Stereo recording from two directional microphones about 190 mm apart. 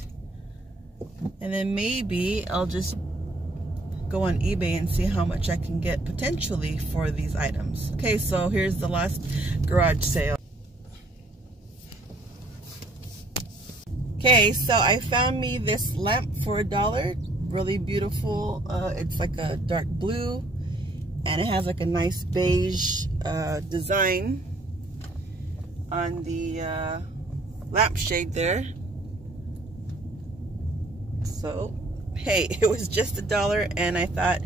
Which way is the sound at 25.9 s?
35° right (ahead or behind).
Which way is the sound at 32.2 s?
5° right (ahead or behind).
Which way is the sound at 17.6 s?
30° right (ahead or behind).